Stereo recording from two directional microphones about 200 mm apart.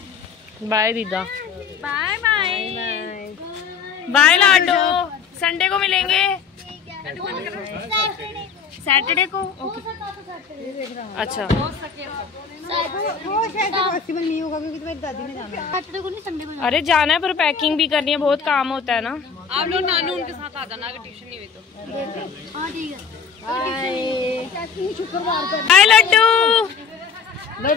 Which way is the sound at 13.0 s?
35° left (ahead or behind).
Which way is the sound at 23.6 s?
20° left (ahead or behind).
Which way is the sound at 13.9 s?
40° left (ahead or behind).